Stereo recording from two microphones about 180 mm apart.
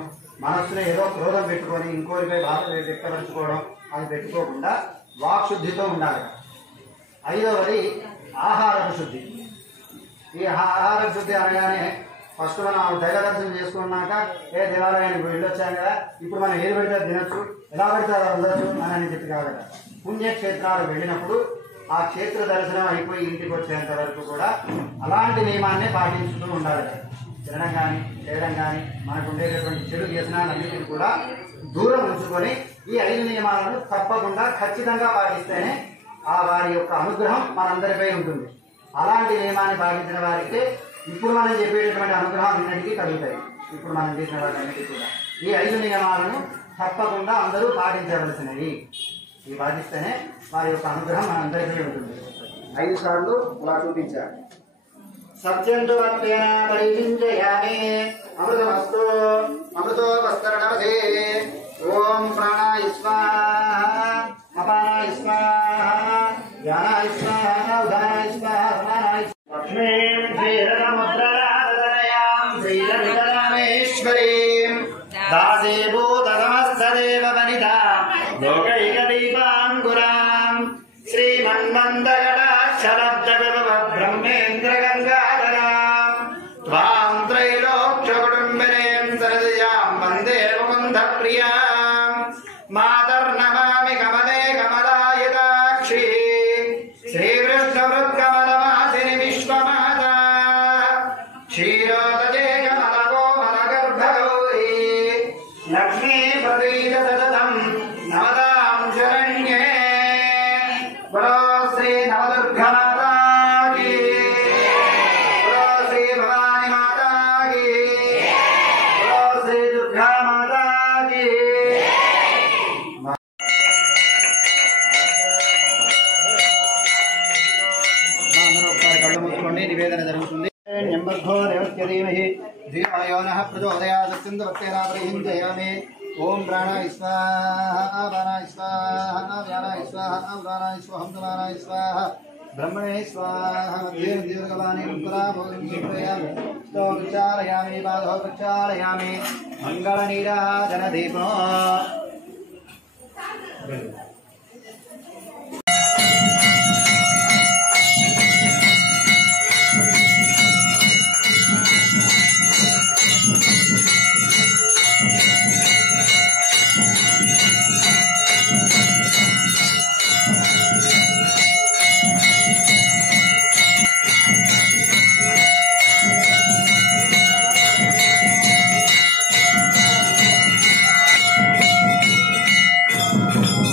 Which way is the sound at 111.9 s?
Centre (ahead or behind).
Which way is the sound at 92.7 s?
45° right (ahead or behind).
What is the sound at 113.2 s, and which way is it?
Mantra, centre (ahead or behind).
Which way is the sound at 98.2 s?
45° right (ahead or behind).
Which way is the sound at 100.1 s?
45° right (ahead or behind).